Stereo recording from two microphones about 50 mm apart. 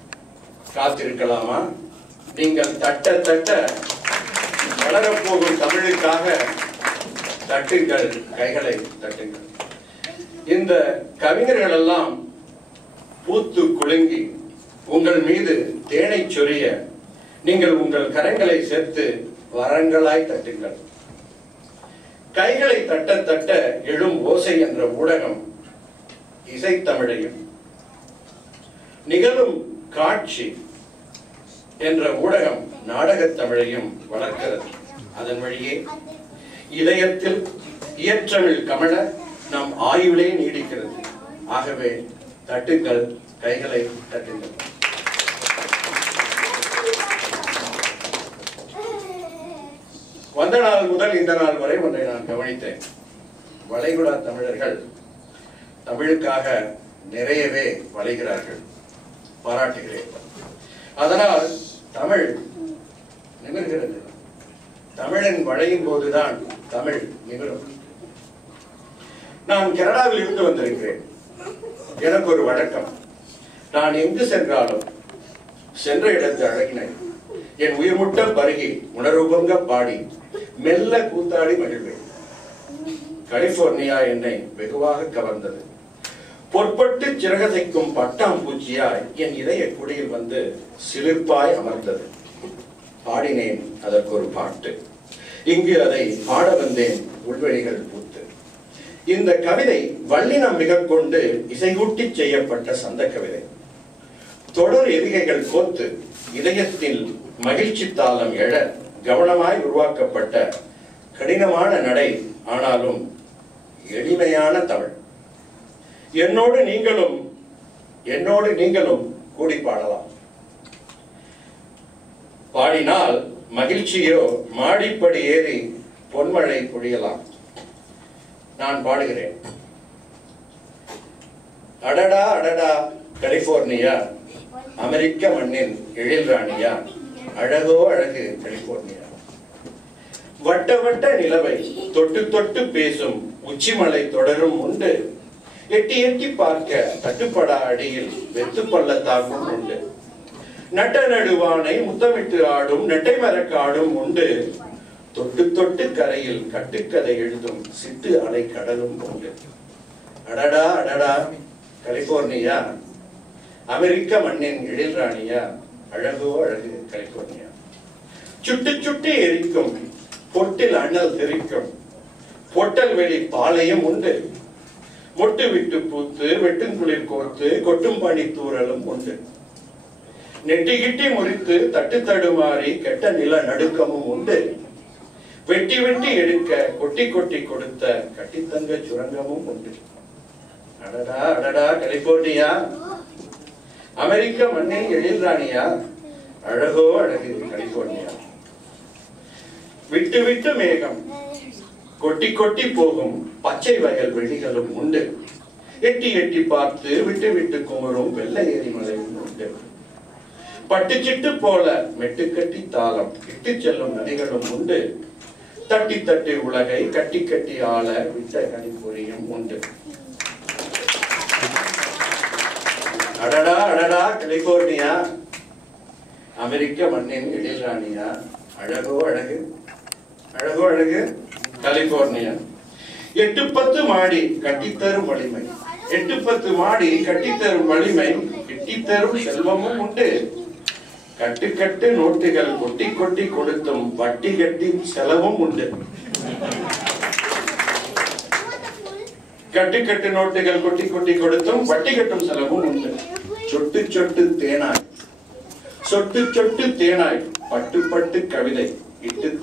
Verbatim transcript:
காத்திருக்கலாமா? நீங்கள் தட்ட தட்ட வளரப்போகும் தமிழுக்காக தட்டுங்கள், கைகளை தட்டுங்கள். இந்த கவிஞர்கள் எல்லாம் பூத்து குலுங்கி உங்கள் மீது தேனை சொரிய நீங்கள் உங்கள் கரங்களை சேர்த்து வரங்களாய் தட்டுங்கள். கைகளை தட்ட தட்ட எழும் ஓசை என்ற ஊடகம் இசைத்தமிழையும், நிகழும் காட்சி என்ற ஊடகம் நாடகத் தமிழையும் வளர்க்கிறது. அதன் வழியே இதயத்தில் இயற்றமிழ் கமழ நம் ஆயுளே நீடிக்கிறது. ஆகவே தட்டுங்கள், கைகளை தட்டுங்கள். வந்த நாள் முதல் இந்த நாள் வரை ஒன்றை நான் கவனித்தேன். வளைகுடா தமிழர்கள் தமிழுக்காக நிறையவே வளைகிறார்கள். பாராட்டுகிறேன். அதனால் தமிழ் நிமிர்கிறது. தமிழன் வளையும் போதுதான் தமிழ் நிமிரும். நான் கனடாவில் இருந்து வந்திருக்கிறேன். எனக்கு ஒரு வழக்கம், நான் எங்கு சென்றாலும் சென்ற இடத்து அழகினை என் உயிர்முட்ட பருகி உணர்வுபங்க பாடி மெல்ல கூத்தாடி மகிழ்வேன். கலிபோர்னியா என்னை வெகுவாக கவர்ந்தது. பொற்பட்டு சிறகசைக்கும் பட்டாம்பூச்சியாய் என் இதய குடியில் வந்து சிலிர்ப்பாய் அமர்ந்தது. பாடினேன் அதற்கு ஒரு பாட்டு. இங்கு அதை பாட வந்தேன் உள்வெளிகள் பூத்து. இந்த கவிதை வல்லினம் மிக கொண்டு இசையூட்டி செய்யப்பட்ட சந்த கவிதை. தொடர் எதிகைகள் கோத்து இதயத்தில் மகிழ்ச்சி தாளம் எழ கவனமாய் உருவாக்கப்பட்ட கடினமான நடை, ஆனாலும் எளிமையான தமிழ். என்னோடு நீங்களும் என்னோடு நீங்களும் கூடி பாடலாம். பாடினால் மகிழ்ச்சியோ மாடிப்படி ஏறி பொன்மழை பொழியலாம். நான் பாடுகிறேன். அடடா அடடா கலிபோர்னியா, அமெரிக்க மண்ணின் எழில் ராணியா, அழகோ அழகு கலிபோர்னியா. வட்ட வட்ட நிலவை தொட்டு தொட்டு பேசும் உச்சிமலை தொடரும் உண்டு. எட்டி எட்டி பார்க்க தட்டுப்படா அடியில் வெத்து பள்ளத்தாக்கும் உண்டு. நட்ட நடுவானை முத்தமிட்டு ஆடும் நெட்டை மரக்காடும் உண்டு. தொட்டு தொட்டு கரையில் கட்டுக்கதை எழுதும் சிட்டு அலை கடலும் உண்டு. அடடா அடடா கலிபோர்னியா, அமெரிக்க மண்ணின் எழில் ராணியா, அழகோ அழகு கலிபோர்னியா. சுட்டு சுட்டி எரிக்கும் பொட்டில் அண்ணல் தெரிக்கும் பொட்டல் வெளி பாலையும் உண்டு. மொட்டு விட்டு பூத்து வெட்டும் குளிர் கோர்த்து கொட்டும் பனி தூரலும் உண்டு. நெட்டி கிட்டி முறித்து தட்டு தடுமாறி கெட்ட நில நடுக்கமும் உண்டு. வெட்டி வெட்டி எடுக்க கொட்டி கொட்டி கொடுத்த கட்டித்தங்க சுரங்கமும் உண்டு. அடடா அடடா கலிபோர்னியா, அமெரிக்க மண்ணின் எழில் ராணியா, அழகோ அழகு கலிபோர்னியா. விட்டு விட்டு மேகம் கொட்டி கொட்டி போகும் பச்சை வயல் வெளிகளும் உண்டு. எட்டி எட்டி பார்த்து விட்டு விட்டு குமரும் வெள்ளை எரிமலையும் உண்டு. பட்டு சிட்டு போல மெட்டுக்கட்டி தாளம் இட்டு செல்லும் நதிகளும் உண்டு. தட்டி தட்டி உலகை கட்டி கட்டி ஆள விட்ட கனிப்பொறியும் உண்டு. அடடா அடடா கலிபோர்னியா, அமெரிக்க மண்ணின் எழில் ராணியா, அழகோ அழகு அழகோ அழகு கலிபோர்னியா. எட்டு பத்து மாடி கட்டித்தரும் வலிமை, எட்டு பத்து மாடி கட்டித்தரும் வலிமை, கிட்டித்தரும் செல்வமும் உண்டு. கட்டு கட்டு நோட்டுகள் கொட்டி கொட்டி கொடுத்தும் வட்டி கட்டி செலவும் உண்டு. கட்டு கட்டு நோட்டுகள் கொட்டி கொட்டி கொடுத்தும் வட்டி கட்டும் செலவும் உண்டு. சொட்டு சொட்டு தேனாய் சொட்டு சொட்டு தேனாய் பட்டு பட்டு கவிதை இட்டு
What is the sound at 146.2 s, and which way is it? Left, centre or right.
Speech, centre.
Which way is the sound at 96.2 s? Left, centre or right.
Centre.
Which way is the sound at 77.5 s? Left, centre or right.
Centre.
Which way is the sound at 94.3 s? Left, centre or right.
Centre.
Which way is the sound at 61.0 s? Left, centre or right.
Left.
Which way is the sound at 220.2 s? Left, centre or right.
Centre.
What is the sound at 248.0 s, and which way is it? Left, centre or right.
Clapping, centre.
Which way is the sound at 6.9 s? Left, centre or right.
Centre.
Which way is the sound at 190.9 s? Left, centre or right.
Centre.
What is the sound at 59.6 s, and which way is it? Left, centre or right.
A man's voice, centre.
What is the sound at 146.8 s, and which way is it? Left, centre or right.
Speech, left.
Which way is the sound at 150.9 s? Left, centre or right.
Centre.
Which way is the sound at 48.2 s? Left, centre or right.
Centre.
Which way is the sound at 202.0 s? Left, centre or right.
Centre.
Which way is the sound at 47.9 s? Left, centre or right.
Right.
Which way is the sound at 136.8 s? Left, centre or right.
Centre.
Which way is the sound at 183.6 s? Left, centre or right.
Centre.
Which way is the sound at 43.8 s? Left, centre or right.
Centre.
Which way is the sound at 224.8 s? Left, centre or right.
Centre.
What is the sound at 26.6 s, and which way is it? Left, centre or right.
A man's voice, centre.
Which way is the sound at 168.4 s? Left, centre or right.
Centre.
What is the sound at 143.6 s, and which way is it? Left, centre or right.
A man's voice, centre.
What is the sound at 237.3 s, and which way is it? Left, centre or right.
A man's voice, centre.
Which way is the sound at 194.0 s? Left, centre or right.
Centre.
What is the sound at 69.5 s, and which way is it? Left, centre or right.
A man's voice, centre.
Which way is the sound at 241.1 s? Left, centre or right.
Centre.